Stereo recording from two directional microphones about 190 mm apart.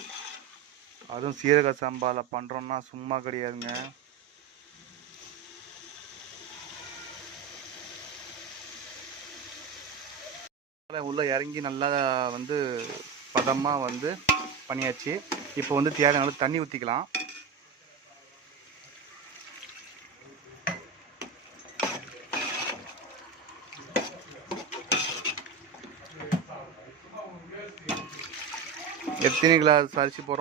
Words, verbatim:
அதுவும் சீரக சம்பாவில் பண்ணுறோன்னா சும்மா கிடையாதுங்க. உள்ளே இறங்கி நல்லா வந்து பதமாக வந்து பண்ணியாச்சு. இப்போ வந்து தேவையான அளவு தண்ணி ஊற்றிக்கலாம். எத்தனை கிளாஸ் அரிசி போடுறோம்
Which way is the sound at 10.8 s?
25° right (ahead or behind).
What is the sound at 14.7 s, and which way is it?
Stir, 15° right (ahead or behind).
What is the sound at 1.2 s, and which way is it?
Speech, 40° right (ahead or behind).